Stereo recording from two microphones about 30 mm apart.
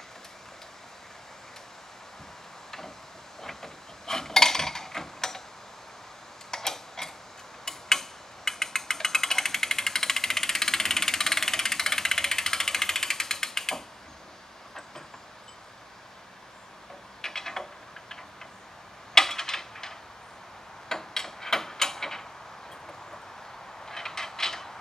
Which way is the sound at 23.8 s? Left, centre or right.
Centre.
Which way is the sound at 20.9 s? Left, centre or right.
Centre.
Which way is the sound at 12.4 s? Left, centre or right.
Centre.